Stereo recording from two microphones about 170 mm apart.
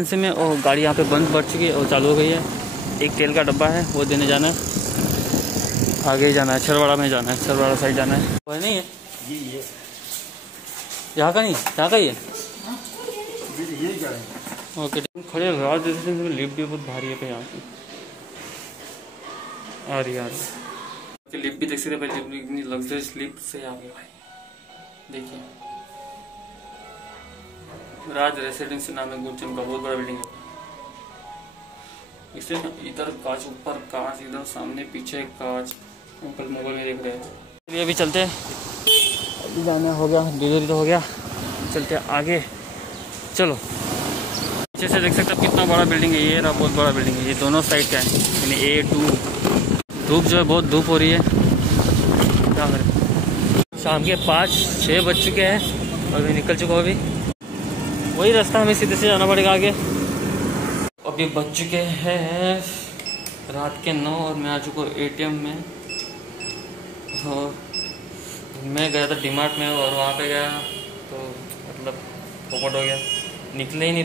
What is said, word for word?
से में और गाड़ी यहाँ पे बंद पड़ चुकी है और चालू हो गई है। एक तेल का डब्बा है वो देने जाना है, आगे ही जाना है, छरवाड़ा में जाना है, छरवाड़ा साइड जाना है। वो नहीं है ये ये यहाँ का नहीं, यहाँ का ही है। ये क्या है? ओके खड़े हो जैसे लिफ्ट भी बहुत भारी है पे यहाँ की आ रही आ रही लिफ्ट भी देख सकते हैं। लिफ्ट इतनी लग्जरियस लिफ्ट से आ गई भाई, देखिए राज रेसिडेंसी नाम है गुलचन का, बहुत बड़ा बिल्डिंग है। इसे इधर कांच, ऊपर कांच, इधर सामने पीछे कांच। अंकल मोबाइल में देख रहे हैं। चलिए अभी चलते हैं, अभी जाना हो गया, डिलीवरी तो हो गया, चलते हैं आगे। चलो पीछे से देख सकते हैं कितना बड़ा बिल्डिंग है। ये रहा बहुत बड़ा बिल्डिंग है, ये दोनों साइड का है, यानी ए टू। धूप जो है बहुत धूप हो रही है, क्या करें। शाम के पाँच छः बज चुके हैं और मैं निकल चुका हूँ। अभी वही रास्ता हमें सीधे से जाना पड़ेगा आगे। अभी बज चुके हैं रात के नौ और मैं आ चुका हूँ एटीएम में। और मैं गया था डीमार्ट में और वहाँ पे गया तो मतलब पोपट हो गया, निकले ही नहीं।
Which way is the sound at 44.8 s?
15° left (ahead or behind).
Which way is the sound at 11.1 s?
20° left (ahead or behind).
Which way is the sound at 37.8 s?
Centre (ahead or behind).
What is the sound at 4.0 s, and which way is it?
Speech, 40° left (ahead or behind).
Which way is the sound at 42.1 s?
20° left (ahead or behind).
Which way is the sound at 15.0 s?
15° left (ahead or behind).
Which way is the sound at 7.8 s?
5° right (ahead or behind).